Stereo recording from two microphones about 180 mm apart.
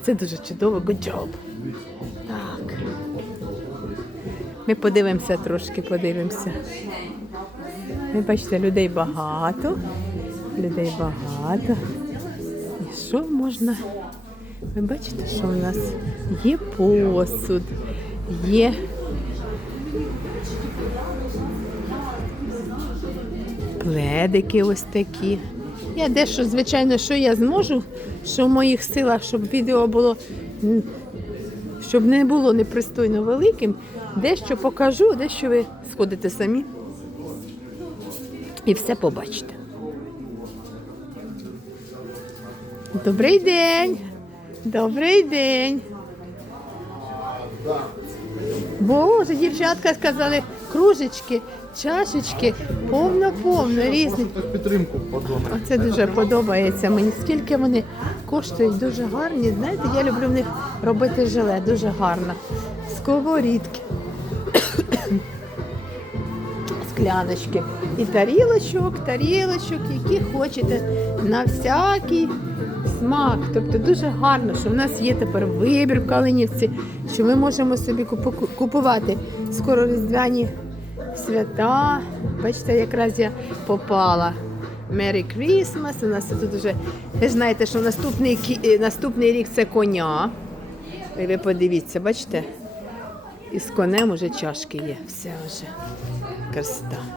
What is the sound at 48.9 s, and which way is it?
A woman's voice, 10° right (ahead or behind).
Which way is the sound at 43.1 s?
5° right (ahead or behind).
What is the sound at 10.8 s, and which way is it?
A woman's voice, 15° right (ahead or behind).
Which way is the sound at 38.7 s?
5° right (ahead or behind).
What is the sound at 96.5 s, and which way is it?
Speech, centre (ahead or behind).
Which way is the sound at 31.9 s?
10° right (ahead or behind).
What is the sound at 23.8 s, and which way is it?
Speech, 5° right (ahead or behind).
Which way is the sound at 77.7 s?
20° right (ahead or behind).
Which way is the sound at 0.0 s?
5° right (ahead or behind).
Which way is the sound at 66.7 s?
Centre (ahead or behind).